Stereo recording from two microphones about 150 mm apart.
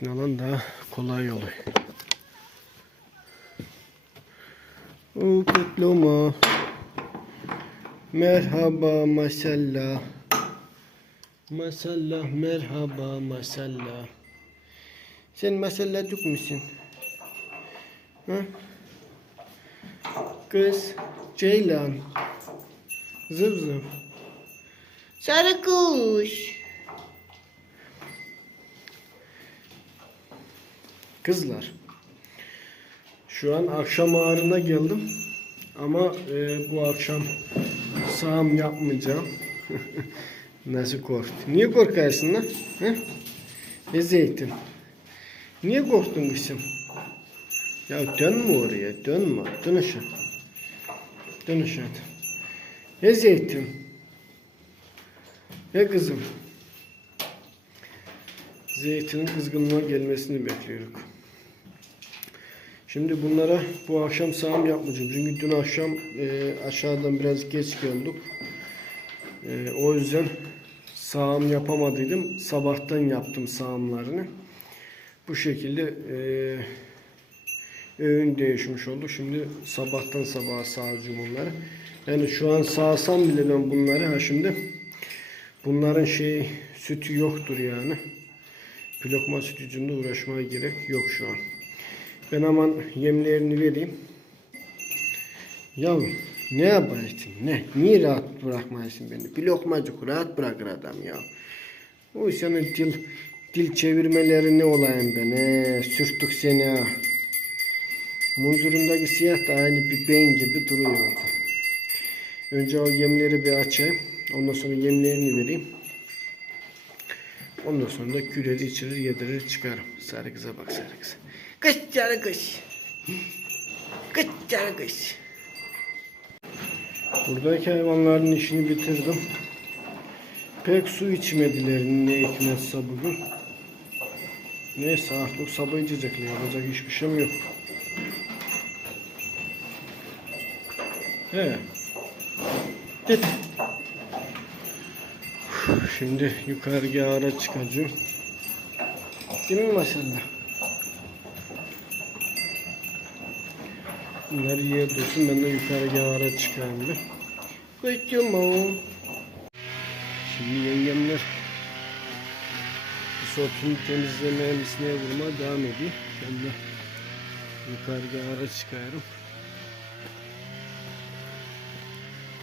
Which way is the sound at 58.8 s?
15° left (ahead or behind).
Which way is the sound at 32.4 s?
15° left (ahead or behind).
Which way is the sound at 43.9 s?
15° left (ahead or behind).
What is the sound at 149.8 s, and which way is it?
Speech, 20° left (ahead or behind).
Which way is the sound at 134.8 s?
15° left (ahead or behind).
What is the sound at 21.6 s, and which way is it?
A man's voice, 15° left (ahead or behind).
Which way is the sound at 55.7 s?
10° left (ahead or behind).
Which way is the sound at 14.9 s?
15° left (ahead or behind).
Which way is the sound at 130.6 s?
15° left (ahead or behind).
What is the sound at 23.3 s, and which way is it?
A man's voice, 15° left (ahead or behind).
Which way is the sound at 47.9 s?
10° left (ahead or behind).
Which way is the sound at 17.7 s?
15° left (ahead or behind).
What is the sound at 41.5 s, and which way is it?
A man's voice, 10° left (ahead or behind).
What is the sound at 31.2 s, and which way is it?
A man's voice, 15° left (ahead or behind).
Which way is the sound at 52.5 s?
15° left (ahead or behind).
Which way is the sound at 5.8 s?
30° left (ahead or behind).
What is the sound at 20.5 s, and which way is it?
Speech, 15° left (ahead or behind).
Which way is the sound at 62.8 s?
15° left (ahead or behind).